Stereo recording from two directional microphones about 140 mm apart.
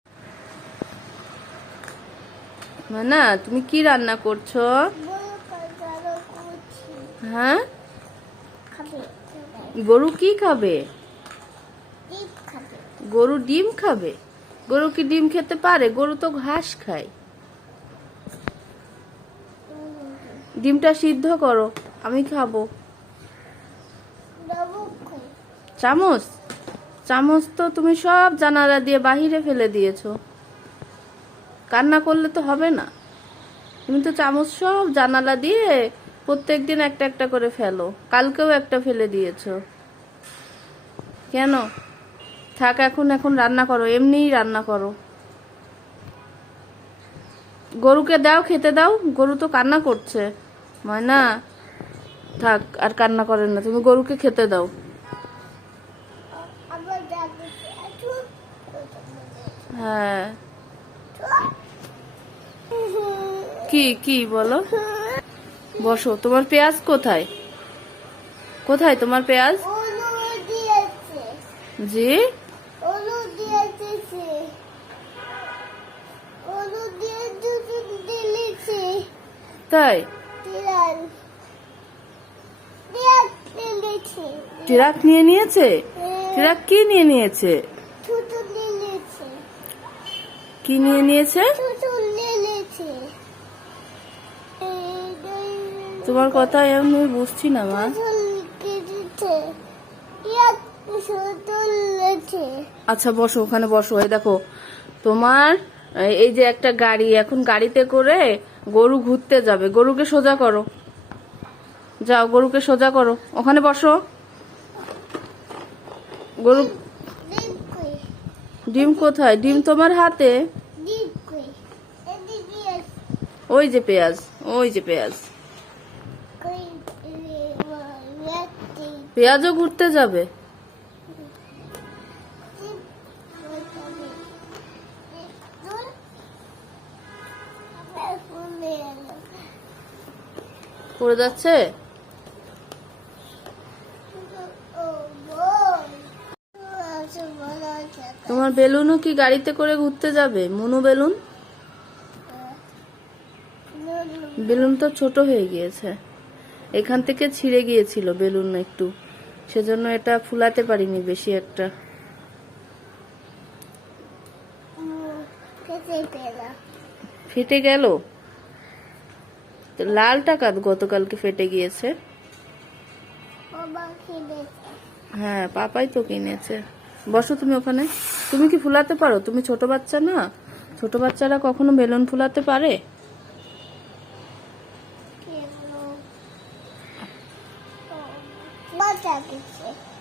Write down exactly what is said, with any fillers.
মানা তুমি কি রান্না করছো? হ্যাঁ গরু কি খাবে? গরু ডিম খাবে। গরু কি ডিম খেতে পারে? গরু তো ঘাস খায়। ডিমটা সিদ্ধ করো, আমি খাবো। চামচ চামচ তো তুমি সব জানালা দিয়ে বাহিরে ফেলে দিয়েছো। কান্না করলে তো হবে না। তুমি তো চামচ সব জানালা দিয়ে প্রত্যেকদিন একটা একটা করে ফেলো। কালকেও একটা ফেলে দিয়েছো কেন? থাক, এখন এখন রান্না করো, এমনিই রান্না করো। গরুকে দাও, খেতে দাও। গরু তো কান্না করছে। ময়না থাক, আর কান্না করেন না, তুমি গরুকে খেতে দাও। হ্যাঁ কি কি বলো? বসো। তোমার পেঁয়াজ কোথায়? কোথায় তোমার পেঁয়াজ? জি তাই? ট্রাক নিয়ে নিয়েছে? ট্রাক কি নিয়ে নিয়েছে? কি নিয়ে নিয়েছে? তোমার কথা আমি বুঝছি না মা। আচ্ছা বসো, ওখানে বসো। এই দেখো তোমার এই যে একটা গাড়ি, এখন গাড়িতে করে গরু ঘুরতে যাবে। গরুকে সোজা করো, যাও গরুকে সোজা করো। ওখানে বসো। গরু ডিম কোথায়? ডিম তোমার হাতে। ওই যে পেঁয়াজ, ওই যে পেঁয়াজ। পেঁয়াজও ঘুরতে যাবে? পড়ে যাচ্ছে। তোমার বেলুনও কি গাড়িতে করে ঘুরতে যাবে? মনু বেলুন, বেলুন তো ছোট হয়ে গিয়েছে, এখান থেকে ছিঁড়ে গিয়েছিল বেলুন একটু, সেজন্য এটা ফুলাতে পারিনি বেশি একটা। ফেটে গেল? লাল টাকা গতকালকে ফেটে গিয়েছে। হ্যাঁ পাপাই তো কিনেছে। বসো তুমি ওখানে। তুমি কি ফুলাতে পারো? তুমি ছোট বাচ্চা না? ছোট বাচ্চারা কখনো বেলুন ফুলাতে পারে?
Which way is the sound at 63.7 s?
5° left (ahead or behind).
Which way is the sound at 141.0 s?
Centre (ahead or behind).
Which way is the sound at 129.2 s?
Centre (ahead or behind).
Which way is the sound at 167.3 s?
15° right (ahead or behind).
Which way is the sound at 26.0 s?
10° right (ahead or behind).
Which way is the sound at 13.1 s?
5° right (ahead or behind).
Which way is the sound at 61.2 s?
20° right (ahead or behind).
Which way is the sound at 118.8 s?
Centre (ahead or behind).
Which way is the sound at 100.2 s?
40° right (ahead or behind).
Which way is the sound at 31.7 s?
5° right (ahead or behind).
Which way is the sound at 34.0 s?
5° right (ahead or behind).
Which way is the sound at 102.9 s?
15° left (ahead or behind).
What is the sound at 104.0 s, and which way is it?
Speech, 5° left (ahead or behind).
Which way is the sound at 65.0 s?
10° left (ahead or behind).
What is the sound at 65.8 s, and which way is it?
A woman's voice, centre (ahead or behind).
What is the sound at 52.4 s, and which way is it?
A woman's voice, centre (ahead or behind).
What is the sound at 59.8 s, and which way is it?
A woman's voice, centre (ahead or behind).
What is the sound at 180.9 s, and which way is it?
Speech, 5° right (ahead or behind).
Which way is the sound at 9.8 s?
5° right (ahead or behind).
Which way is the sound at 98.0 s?
35° right (ahead or behind).